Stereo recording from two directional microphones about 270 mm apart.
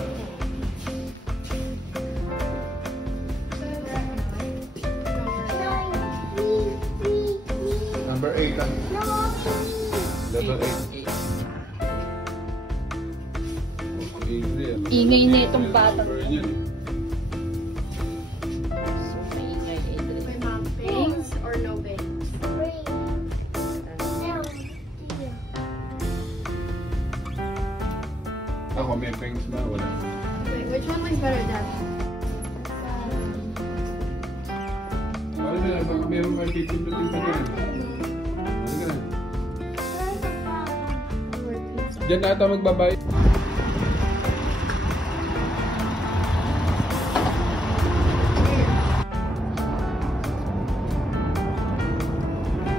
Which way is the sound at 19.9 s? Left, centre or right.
Centre.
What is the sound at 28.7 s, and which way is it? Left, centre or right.
Speech, centre.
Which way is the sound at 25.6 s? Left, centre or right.
Centre.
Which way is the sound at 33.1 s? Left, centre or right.
Centre.